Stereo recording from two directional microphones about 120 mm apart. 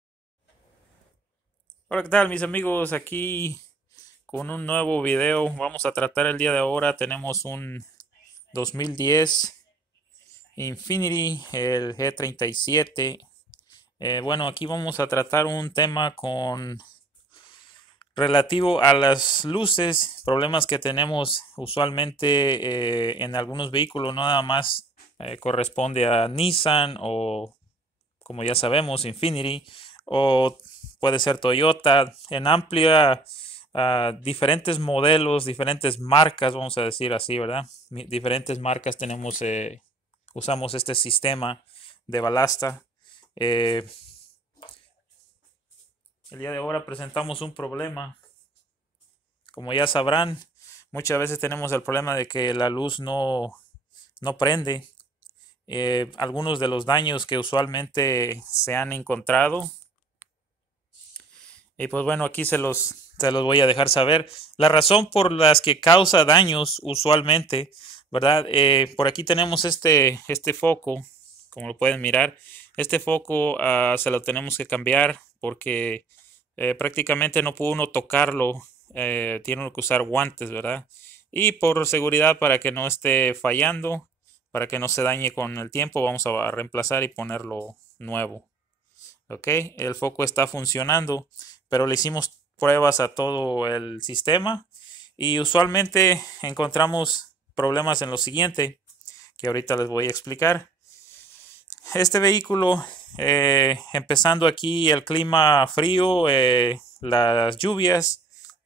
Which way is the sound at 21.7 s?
45° left (ahead or behind).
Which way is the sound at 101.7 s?
25° left (ahead or behind).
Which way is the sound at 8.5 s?
30° left (ahead or behind).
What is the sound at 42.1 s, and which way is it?
Speech, 35° left (ahead or behind).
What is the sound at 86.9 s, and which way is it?
Speech, 20° left (ahead or behind).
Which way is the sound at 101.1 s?
15° left (ahead or behind).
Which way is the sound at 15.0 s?
25° left (ahead or behind).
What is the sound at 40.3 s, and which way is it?
Speech, 65° left (ahead or behind).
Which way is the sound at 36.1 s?
45° left (ahead or behind).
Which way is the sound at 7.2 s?
25° left (ahead or behind).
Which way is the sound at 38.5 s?
85° left.